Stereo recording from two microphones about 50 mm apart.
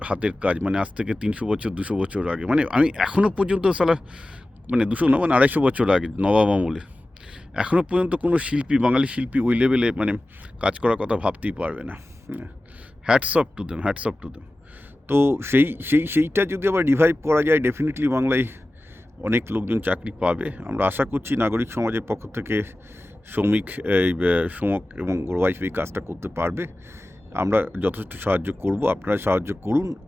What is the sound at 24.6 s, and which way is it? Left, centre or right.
Speech, right.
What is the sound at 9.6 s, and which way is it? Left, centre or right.
Speech, right.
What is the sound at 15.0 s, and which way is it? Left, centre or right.
Speech, right.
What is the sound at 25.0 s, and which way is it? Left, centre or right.
Speech, right.